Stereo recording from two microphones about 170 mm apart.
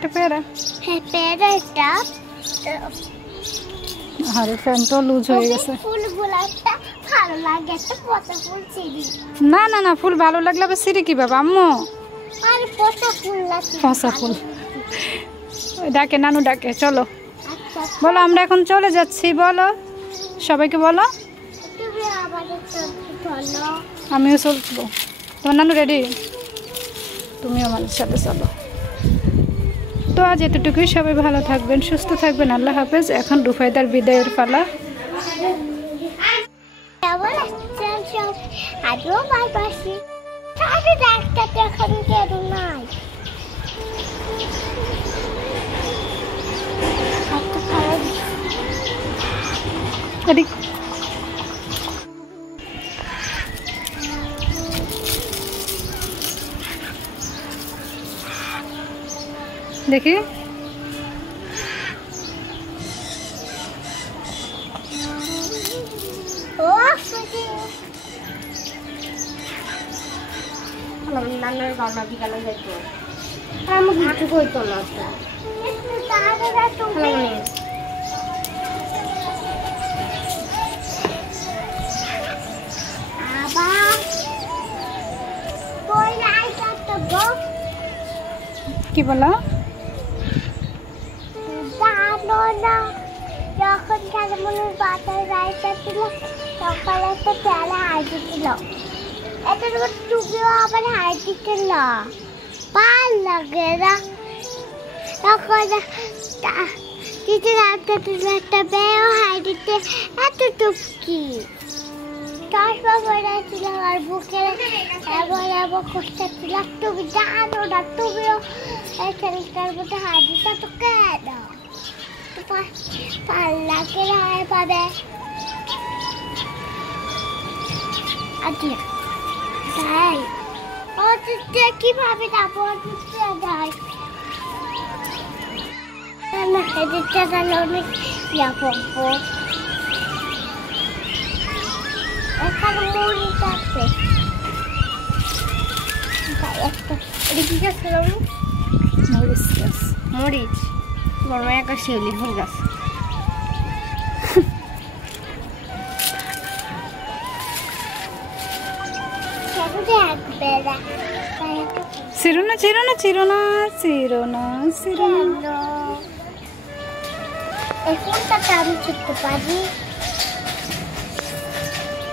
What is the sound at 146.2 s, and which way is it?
Music, centre (ahead or behind).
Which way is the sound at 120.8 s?
55° right (ahead or behind).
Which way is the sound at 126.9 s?
Centre (ahead or behind).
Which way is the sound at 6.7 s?
15° right (ahead or behind).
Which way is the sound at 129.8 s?
55° right (ahead or behind).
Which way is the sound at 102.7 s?
25° right (ahead or behind).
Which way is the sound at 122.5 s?
55° right (ahead or behind).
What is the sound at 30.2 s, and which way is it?
Speech, 5° left (ahead or behind).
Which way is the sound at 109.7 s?
20° right (ahead or behind).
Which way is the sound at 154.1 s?
15° right (ahead or behind).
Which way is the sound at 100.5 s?
5° right (ahead or behind).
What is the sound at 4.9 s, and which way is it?
A woman's voice, 10° right (ahead or behind).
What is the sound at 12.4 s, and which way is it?
A child's voice, 35° right (ahead or behind).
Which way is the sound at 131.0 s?
60° right (ahead or behind).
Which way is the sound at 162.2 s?
Centre (ahead or behind).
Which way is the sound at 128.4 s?
25° right (ahead or behind).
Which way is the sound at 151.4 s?
Centre (ahead or behind).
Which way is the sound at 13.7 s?
Centre (ahead or behind).